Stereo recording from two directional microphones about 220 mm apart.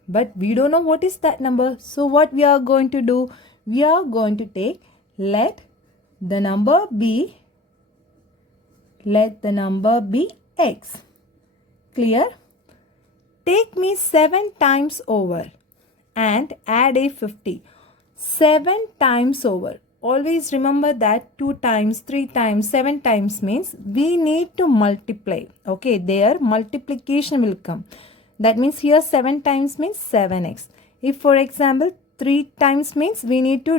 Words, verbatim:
But we don't know what is that number. So what we are going to do? We are going to take, let the number be, let the number be x. Clear? Take me seven times over and add a fifty. seven times over. Always remember that two times, three times, seven times means we need to multiply. Okay, there multiplication will come. That means here seven times means seven x. If for example three times means we need to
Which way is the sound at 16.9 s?
30° left (ahead or behind).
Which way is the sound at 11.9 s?
25° left (ahead or behind).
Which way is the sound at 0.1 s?
30° left (ahead or behind).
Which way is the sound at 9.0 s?
25° left (ahead or behind).